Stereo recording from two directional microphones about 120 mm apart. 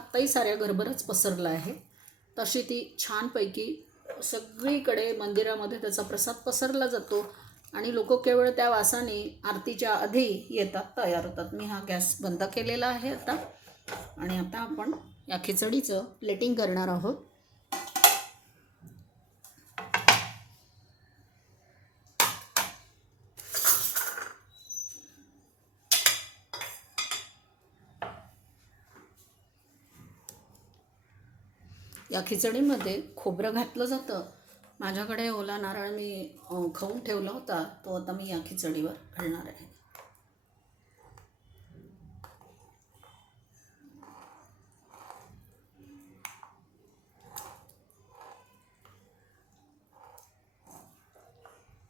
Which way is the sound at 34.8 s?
15° right (ahead or behind).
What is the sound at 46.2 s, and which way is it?
Ping, 50° right (ahead or behind).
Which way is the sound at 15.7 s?
50° left (ahead or behind).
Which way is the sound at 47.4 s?
45° right (ahead or behind).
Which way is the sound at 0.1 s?
35° right (ahead or behind).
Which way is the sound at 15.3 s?
5° right (ahead or behind).